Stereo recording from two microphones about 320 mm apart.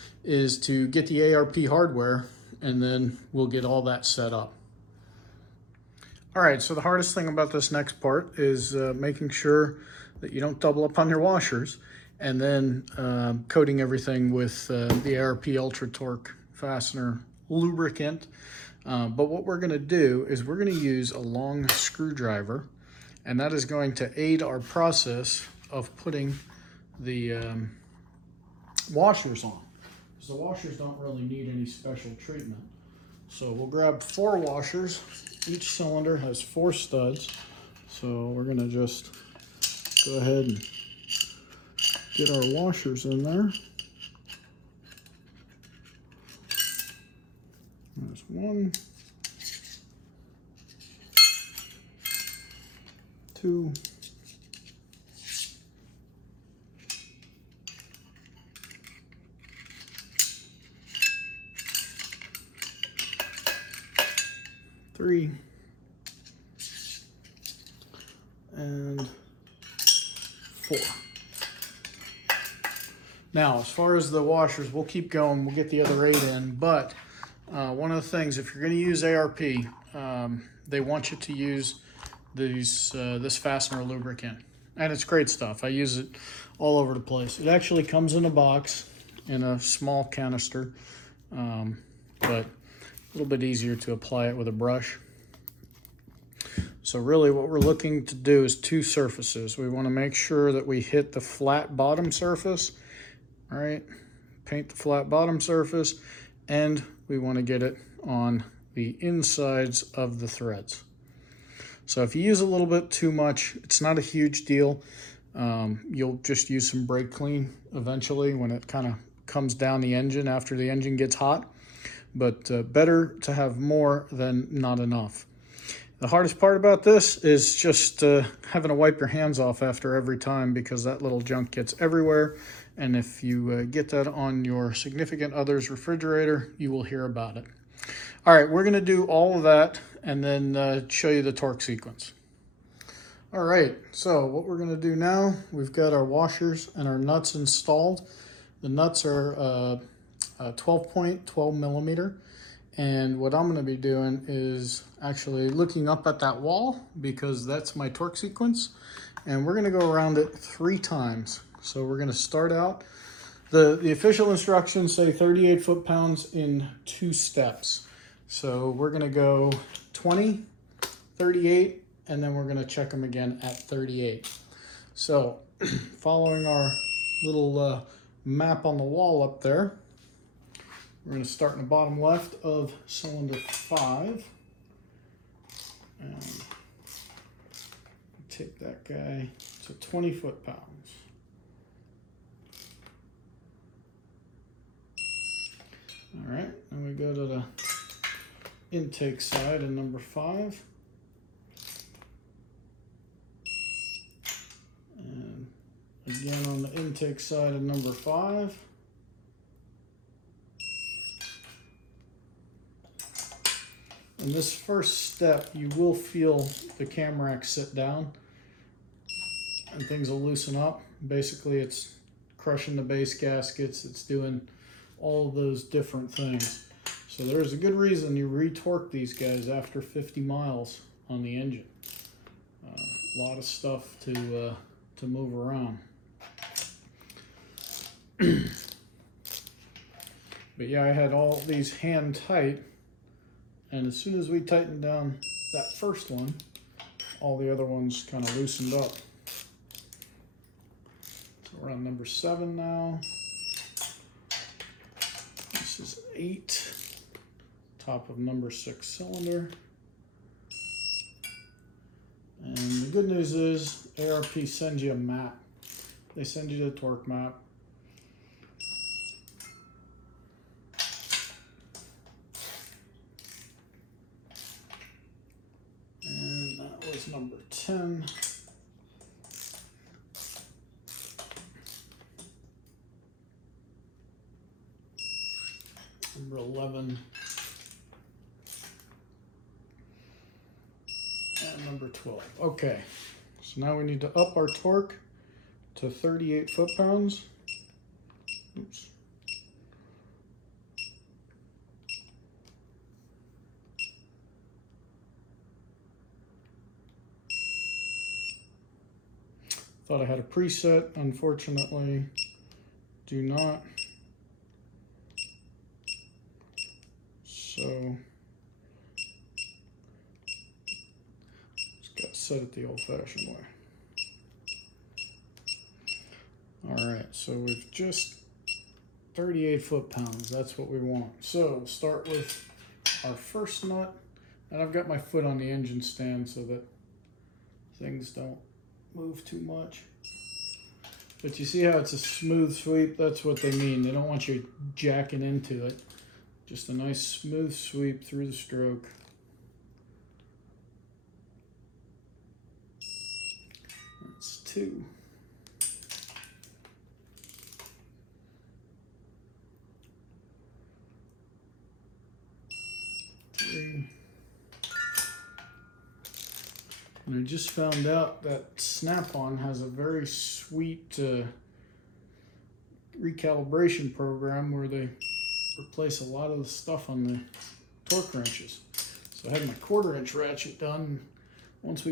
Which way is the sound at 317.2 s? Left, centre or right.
Left.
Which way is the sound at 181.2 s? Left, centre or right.
Left.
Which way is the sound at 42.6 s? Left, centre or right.
Centre.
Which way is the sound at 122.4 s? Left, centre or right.
Centre.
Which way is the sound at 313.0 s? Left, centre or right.
Left.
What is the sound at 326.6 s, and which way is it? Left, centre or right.
Speech, left.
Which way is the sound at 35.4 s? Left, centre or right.
Left.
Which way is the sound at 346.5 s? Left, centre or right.
Left.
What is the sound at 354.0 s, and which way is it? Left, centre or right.
Music, left.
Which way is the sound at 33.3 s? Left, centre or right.
Right.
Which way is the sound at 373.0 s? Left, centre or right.
Left.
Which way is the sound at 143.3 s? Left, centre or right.
Centre.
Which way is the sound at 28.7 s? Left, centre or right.
Centre.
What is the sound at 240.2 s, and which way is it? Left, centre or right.
Speech, left.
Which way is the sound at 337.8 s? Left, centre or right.
Left.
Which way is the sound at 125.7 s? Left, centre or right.
Centre.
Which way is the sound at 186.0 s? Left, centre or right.
Left.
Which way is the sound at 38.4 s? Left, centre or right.
Centre.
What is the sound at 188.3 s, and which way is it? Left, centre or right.
Speech, left.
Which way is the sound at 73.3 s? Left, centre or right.
Left.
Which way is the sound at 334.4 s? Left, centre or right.
Left.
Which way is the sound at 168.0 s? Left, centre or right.
Centre.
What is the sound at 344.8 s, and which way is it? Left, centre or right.
Speech, left.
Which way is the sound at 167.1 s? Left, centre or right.
Centre.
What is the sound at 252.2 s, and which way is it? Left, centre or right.
Speech, left.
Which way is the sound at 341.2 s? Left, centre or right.
Left.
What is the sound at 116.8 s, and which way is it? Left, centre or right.
Speech, left.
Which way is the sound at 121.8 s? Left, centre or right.
Centre.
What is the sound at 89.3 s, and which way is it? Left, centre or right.
Speech, centre.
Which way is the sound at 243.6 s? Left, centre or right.
Left.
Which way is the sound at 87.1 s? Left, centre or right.
Left.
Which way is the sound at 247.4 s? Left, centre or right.
Left.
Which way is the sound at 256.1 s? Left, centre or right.
Left.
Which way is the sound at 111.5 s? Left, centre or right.
Centre.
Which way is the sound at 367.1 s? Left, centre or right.
Left.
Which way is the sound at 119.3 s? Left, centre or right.
Centre.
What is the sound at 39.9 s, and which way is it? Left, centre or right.
Cutlery, centre.